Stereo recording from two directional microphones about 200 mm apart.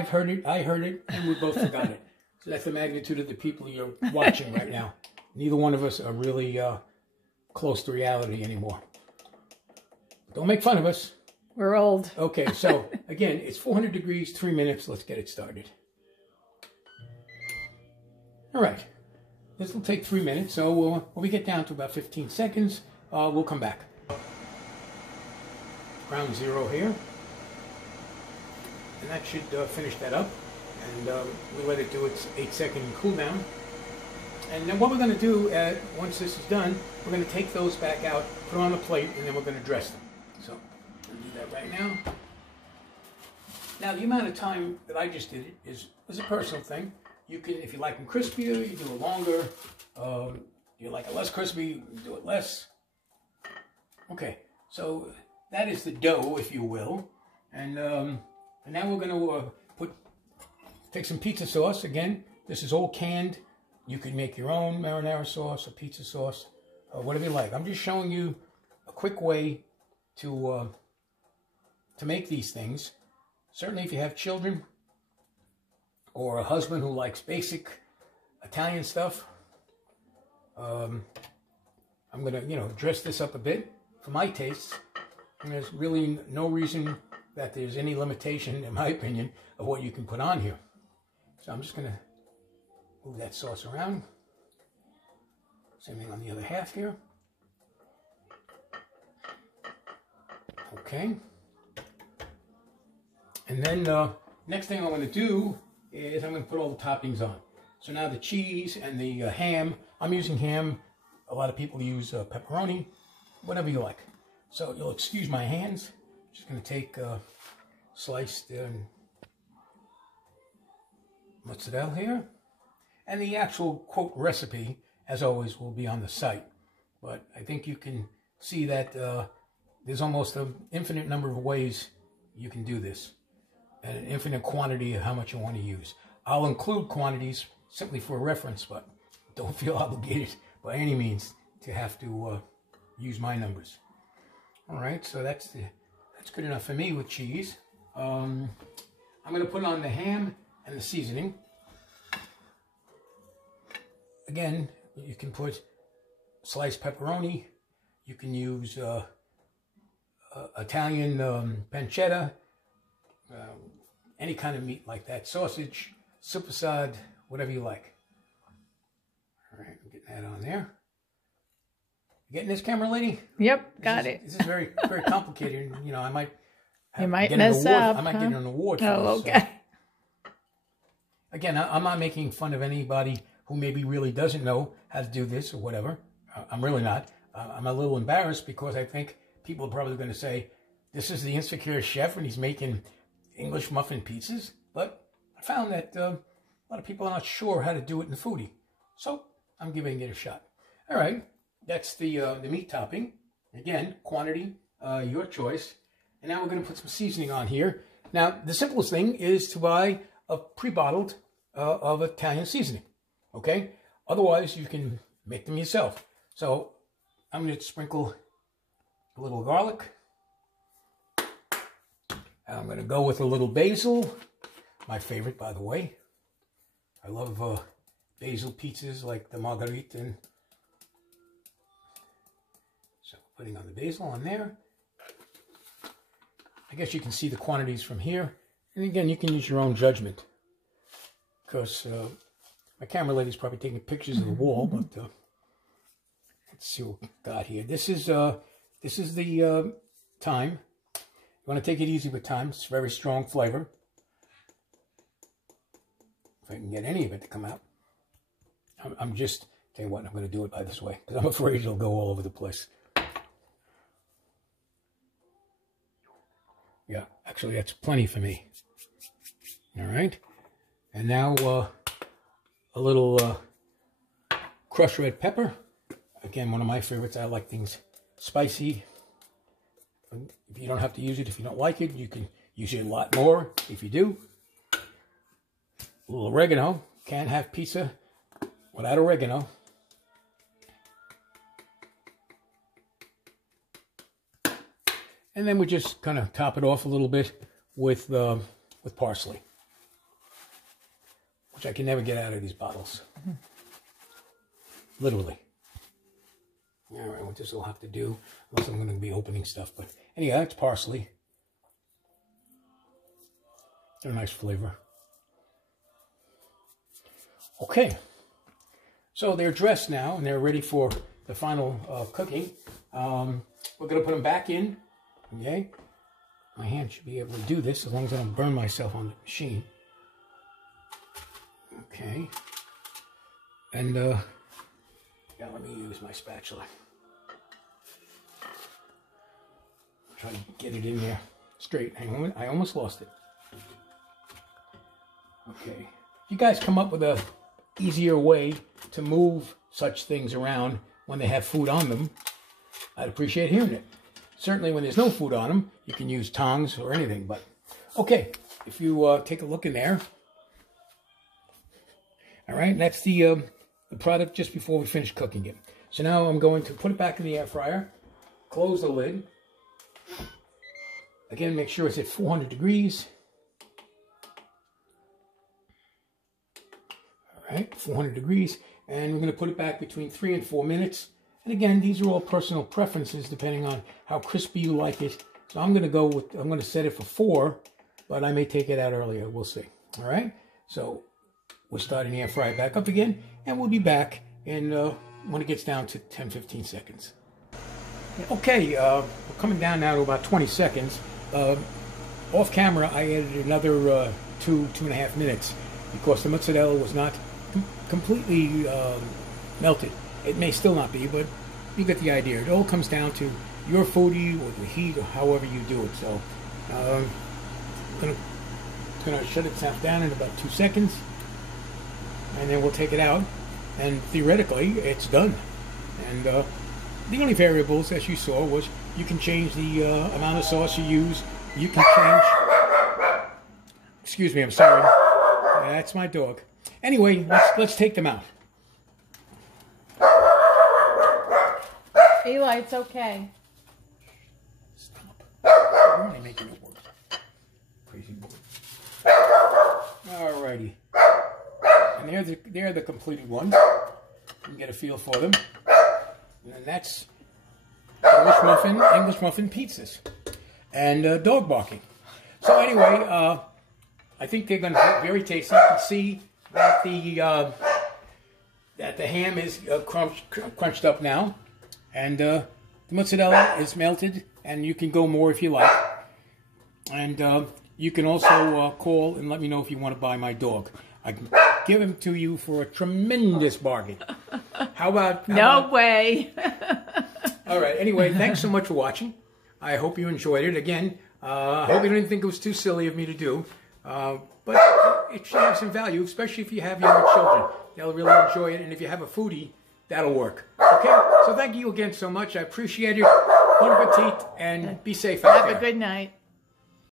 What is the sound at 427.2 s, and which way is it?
Speech, 45° right (ahead or behind).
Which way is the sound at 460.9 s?
45° right (ahead or behind).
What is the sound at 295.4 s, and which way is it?
Speech, 25° right (ahead or behind).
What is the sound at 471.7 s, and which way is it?
Speech, 45° right (ahead or behind).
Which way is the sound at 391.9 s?
30° right (ahead or behind).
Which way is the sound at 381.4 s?
30° right (ahead or behind).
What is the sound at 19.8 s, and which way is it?
Speech, 25° right (ahead or behind).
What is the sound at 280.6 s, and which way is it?
Speech, 30° right (ahead or behind).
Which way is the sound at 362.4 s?
55° right (ahead or behind).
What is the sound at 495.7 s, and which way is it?
Speech, 5° right (ahead or behind).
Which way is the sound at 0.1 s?
30° right (ahead or behind).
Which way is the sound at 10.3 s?
25° right (ahead or behind).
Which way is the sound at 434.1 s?
50° right (ahead or behind).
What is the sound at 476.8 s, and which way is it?
Speech, 40° right (ahead or behind).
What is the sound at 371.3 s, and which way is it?
Speech, 30° right (ahead or behind).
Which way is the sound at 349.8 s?
30° right (ahead or behind).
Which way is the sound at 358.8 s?
30° right (ahead or behind).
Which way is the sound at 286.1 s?
25° right (ahead or behind).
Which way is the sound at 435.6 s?
45° right (ahead or behind).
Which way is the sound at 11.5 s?
Centre (ahead or behind).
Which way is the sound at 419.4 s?
20° right (ahead or behind).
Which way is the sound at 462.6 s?
45° right (ahead or behind).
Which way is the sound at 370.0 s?
Centre (ahead or behind).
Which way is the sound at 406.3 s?
35° right (ahead or behind).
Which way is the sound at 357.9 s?
20° right (ahead or behind).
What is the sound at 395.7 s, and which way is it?
Speech, 25° right (ahead or behind).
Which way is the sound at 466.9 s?
5° right (ahead or behind).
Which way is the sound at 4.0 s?
Centre (ahead or behind).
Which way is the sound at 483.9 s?
Centre (ahead or behind).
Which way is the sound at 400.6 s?
30° right (ahead or behind).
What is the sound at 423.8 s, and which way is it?
Speech, 50° right (ahead or behind).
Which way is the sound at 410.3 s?
40° right (ahead or behind).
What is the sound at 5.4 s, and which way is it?
Speech, 25° right (ahead or behind).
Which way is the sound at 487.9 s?
Centre (ahead or behind).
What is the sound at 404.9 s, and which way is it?
Speech, 40° right (ahead or behind).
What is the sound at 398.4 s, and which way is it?
Speech, centre (ahead or behind).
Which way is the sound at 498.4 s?
5° right (ahead or behind).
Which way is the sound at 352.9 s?
30° right (ahead or behind).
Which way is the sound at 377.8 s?
30° right (ahead or behind).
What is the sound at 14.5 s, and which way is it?
Speech, 25° right (ahead or behind).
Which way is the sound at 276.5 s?
40° right (ahead or behind).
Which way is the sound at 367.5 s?
20° right (ahead or behind).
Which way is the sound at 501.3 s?
5° right (ahead or behind).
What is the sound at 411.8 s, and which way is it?
Speech, 50° right (ahead or behind).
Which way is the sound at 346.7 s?
30° right (ahead or behind).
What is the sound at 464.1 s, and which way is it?
Speech, 10° right (ahead or behind).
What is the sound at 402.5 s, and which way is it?
Speech, 35° right (ahead or behind).